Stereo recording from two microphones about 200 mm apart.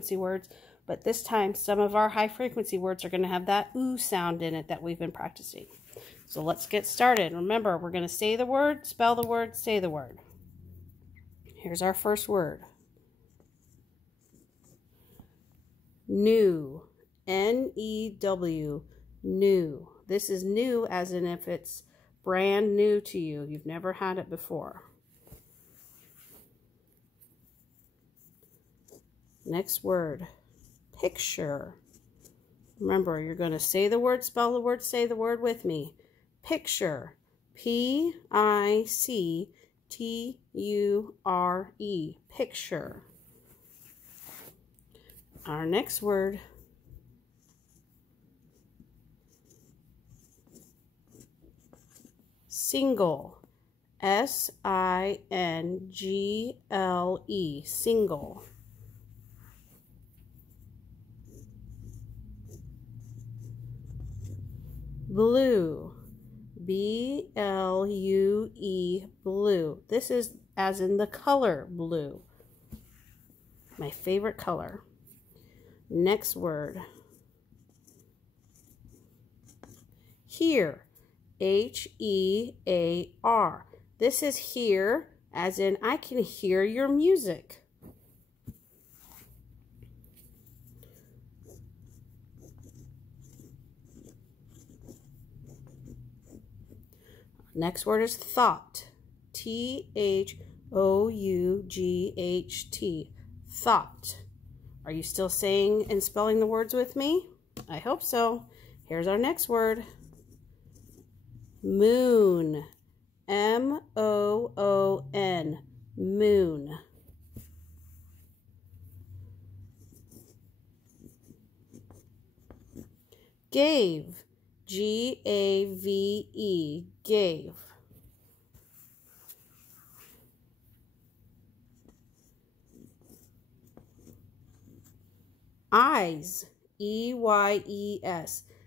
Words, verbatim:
frequency words, but this time some of our high frequency words are going to have that ooh sound in it that we've been practicing. So let's get started. Remember, we're going to say the word, spell the word, say the word. Here's our first word. New. N E W. New. This is new as in if it's brand new to you. You've never had it before. Next word. Picture. Remember, you're going to say the word, spell the word, say the word with me. Picture. P I C T U R E. Picture. Our next word. Single. S I N G L E. Single. Blue. B L U E. Blue. This is as in the color blue. My favorite color. Next word. Here. H E A R. This is hear as in I can hear your music. Next word is thought. T H O U G H T. Thought. Are you still saying and spelling the words with me? I hope so. Here's our next word. Moon. M O O N. Moon. Gave. G A V E. Gave. Eyes. E Y E S.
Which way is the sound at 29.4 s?
20° left (ahead or behind).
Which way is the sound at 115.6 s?
15° left (ahead or behind).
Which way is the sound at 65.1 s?
10° left (ahead or behind).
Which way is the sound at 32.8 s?
25° left (ahead or behind).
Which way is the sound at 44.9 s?
10° left (ahead or behind).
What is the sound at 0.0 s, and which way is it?
Speech, centre (ahead or behind).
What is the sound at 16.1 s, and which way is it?
Speech, 5° left (ahead or behind).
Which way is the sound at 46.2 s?
20° left (ahead or behind).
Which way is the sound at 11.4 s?
15° left (ahead or behind).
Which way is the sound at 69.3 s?
10° left (ahead or behind).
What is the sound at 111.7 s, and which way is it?
Speech, 20° left (ahead or behind).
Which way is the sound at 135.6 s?
15° left (ahead or behind).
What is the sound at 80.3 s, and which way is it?
Speech, 10° left (ahead or behind).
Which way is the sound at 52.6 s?
10° left (ahead or behind).